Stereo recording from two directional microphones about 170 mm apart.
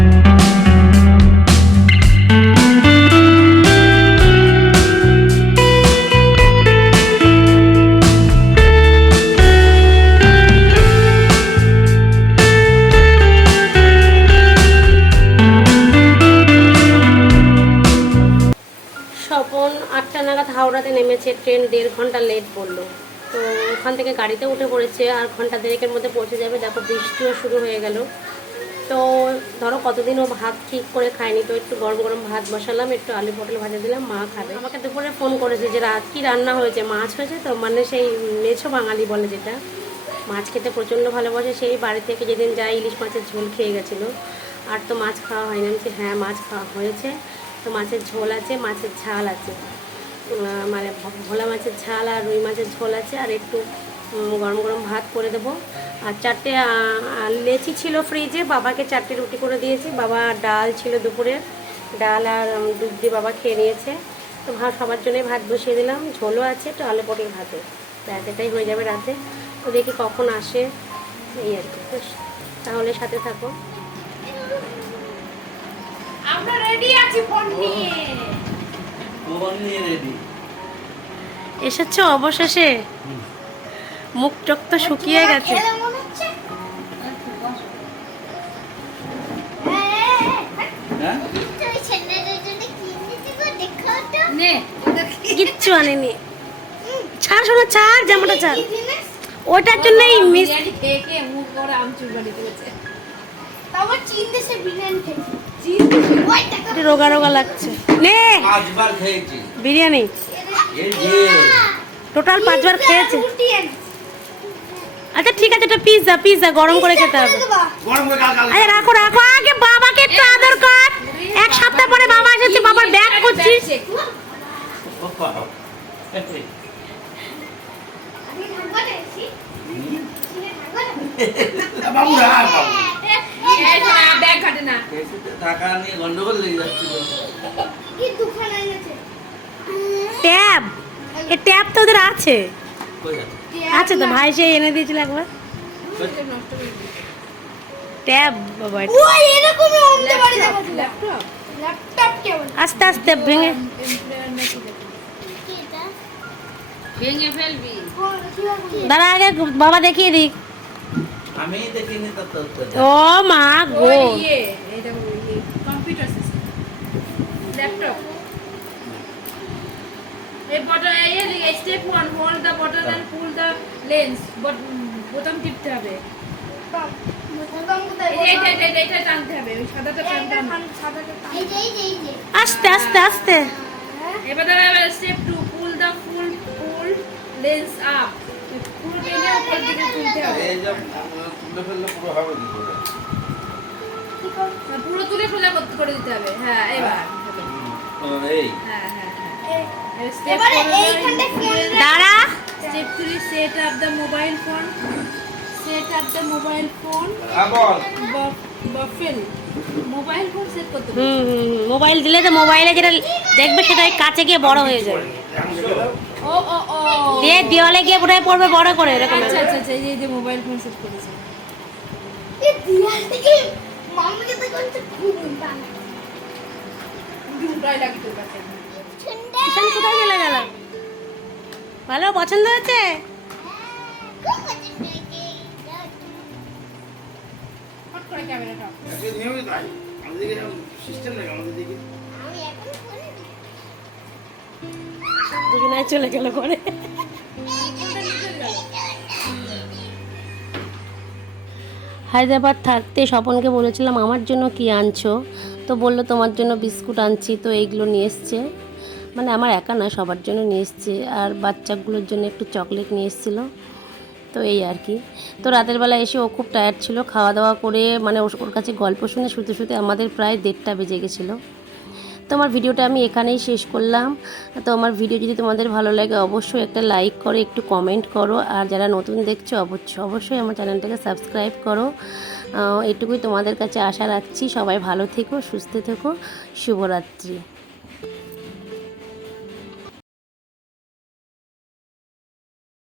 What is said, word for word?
স্বপন আটটা নাগাদ হাওড়াতে নেমেছে, ট্রেন দেড় ঘন্টা লেট পড়লো। তো ওখান থেকে গাড়িতে উঠে পড়েছে, আর ঘন্টা দেড়েকের মধ্যে পৌঁছে যাবে। দেখো বৃষ্টিও শুরু হয়ে গেল। তো ধরো কতদিন ও ভাত ঠিক করে খায়নি, তো একটু গরম গরম ভাত বসালাম, একটু আলু পটল ভাজা দিলাম, মা খাবে। আমাকে দুপুরে ফোন করেছে যে রাত কী রান্না হয়েছে, মাছ হয়েছে। তো মানে সেই মেছো বাঙালি বলে যেটা, মাছ খেতে প্রচণ্ড ভালোবাসে, সেই বাড়ি থেকে যেদিন যায় ইলিশ মাছের ঝোল খেয়ে গেছিলো, আর তো মাছ খাওয়া হয়নি। আমি হ্যাঁ মাছ খাওয়া হয়েছে, তো মাছের ঝোল আছে, মাছের ঝাল আছে, মানে ভোলা মাছের ঝাল আর রুই মাছের ঝোল আছে, আর একটু গরম গরম ভাত করে দেবো। আর চারটে লেচি ছিল ফ্রিজে, বাবাকে চারটে রুটি করে দিয়েছি। বাবা ডাল ছিল দুপুরে, ডাল আর দুধ দিয়ে বাবা খেয়ে নিয়েছে। তো ভাত সবার জন্যই ভাত বসিয়ে দিলাম, ঝোলও আছে, একটু আলু পটল ভাতে, ব্যাস এটাই হয়ে যাবে রাতে। তো দেখি কখন আসে, এই আর কি। তাহলে সাথে থাকো, আমরা রেডি আছি ফোন নিয়ে। ফোন নিয়ে রেডি এসেছো অবশেষে, মুখ চোখ তো শুকিয়ে গেছে। কিচ্ছু আনেনি, ছাড় শোনো, ছাড় জামাটা ছাড়, ওটার জন্যই মিস থেকে মুখ করে আমচুর বাড়ি করেছে। তারপর চীন দেশে বিরিয়ানি খেয়েছি, চীন দেশে ওইটা রোগা রোগা লাগছে। নে পাঁচবার খেয়েছি বিরিয়ানি, এই যে টোটাল পাঁচবার খেয়েছে। আচ্ছা ঠিক আছে, এটা পিজ্জা, পিজ্জা গরম করে খেতে হবে। গরম করে কাল কাল আরে রাখো রাখো, আগে বাবাকে একটু আদর কর। এক সপ্তাহ পরে বাবা এসেছে, বাবার ব্যাগ করছিস। আমি ঢাকা দেছি, সিনে ঢাকা বাবু রাখ, এই না ব্যাগ কাটে না, ঢাকা নিয়ে গন্ডগোল লেগে যাচ্ছে। কি দোকান আছে ট্যাব, এই ট্যাব তো ওদের আছে, কই আছে? আছে তো, ভাই সে এনে দিয়েছিল একবার ট্যাব। বাবা ওই এরকম উল্টে বাড়ি দেখা ল্যাপটপ, ল্যাপটপ কেমন আস্তে আস্তে ভেঙে কি এটা ভেঙে ফেলবি। দাঁড়া আগে বাবা দেখিয়ে দিক, আমি দেখিনি তো তো। ও মা গো, এই এটা computer system laptop. A button, a step one, hold the button and pull the lens. But bottom টিপতে হবে। বোতাম কোথায়? এই এই এই এইটা টানতে হবে, ওই সাদাটা টানতে হবে। সাদাটা টান। এই যে এই যে এই যে। আস্তে আস্তে আস্তে। এবার দাঁড়া, step two, pull the full pull lens up. পুরো টেনে উপর দিকে তুলতে হবে। এই যে তুলে ফেললে পুরো হবে কি করে? কি করব? পুরো তুলে ফেলে করে দিতে হবে। হ্যাঁ এবার। এই। হ্যাঁ হ্যাঁ হ্যাঁ। এবারে এইখানটা ফোন দাঁড়া। Step three, set up the mobile phone, set up the mobile phone আবার বাফেল মোবাইল ফোন সেট করতে হবে। হুম হুম মোবাইল দিলে তো মোবাইলে যেটা দেখবে সেটাই কাছে গিয়ে বড় হয়ে যাবে। ও ও ও দিয়ে দেওয়ালে গিয়ে পুরোই পড়বে বড় করে এরকম। আচ্ছা আচ্ছা আচ্ছা, এই যে মোবাইল ফোন সেট করেছে, এই দেওয়াল থেকে মাম্মাকে তো কোন খুব টান দুটাই লাগি তোর কাছে। কিষান কোথায় গেল গেল? ভালো পছন্দ হয়েছে? হট করে ক্যামেরাটা আগে নিয়মিত আই আমাদের দিকে সিস্টেম লাগে আমাদের দিকে। আমি এখন ফোনে দুজনাই চলে গেল করে। হায়দ্রাবাদ থাকতে স্বপনকে বলেছিলাম আমার জন্য কি আনছো, তো বললো তোমার জন্য বিস্কুট আনছি। তো এইগুলো নিয়ে এসছে, মানে আমার একা না সবার জন্য নিয়ে এসছে, আর বাচ্চাগুলোর জন্য একটু চকলেট নিয়ে এসেছিলো। তো এই আর কি। তো রাতের বেলা এসে ও খুব টায়ার্ড ছিল, খাওয়া দাওয়া করে মানে ওর কাছে গল্প শুনে শুতে শুতে আমাদের প্রায় দেড়টা বেজে গেছিলো। তো আমার ভিডিওটা আমি এখানেই শেষ করলাম। তো আমার ভিডিও যদি তোমাদের ভালো লাগে অবশ্যই একটা লাইক করো, একটু কমেন্ট করো, আর যারা নতুন দেখছো অবশ্যই অবশ্যই আমার চ্যানেলটাকে সাবস্ক্রাইব করো। এটুকুই তোমাদের কাছে আশা রাখছি। সবাই ভালো থেকো, সুস্থ থেকো, শুভরাত্রি।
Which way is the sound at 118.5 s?
10° left (ahead or behind).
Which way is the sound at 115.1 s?
Centre (ahead or behind).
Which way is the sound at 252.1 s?
35° right (ahead or behind).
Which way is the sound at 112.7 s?
15° left (ahead or behind).